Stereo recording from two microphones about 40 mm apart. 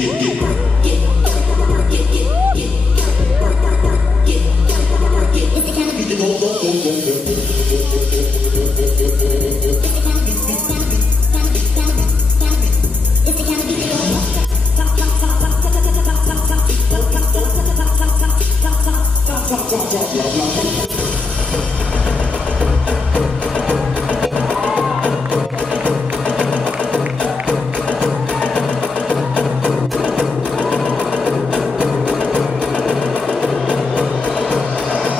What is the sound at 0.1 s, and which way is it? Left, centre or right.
Music, right.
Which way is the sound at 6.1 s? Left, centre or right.
Left.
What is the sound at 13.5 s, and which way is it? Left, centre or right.
Music, left.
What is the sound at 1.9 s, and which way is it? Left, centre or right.
Music, right.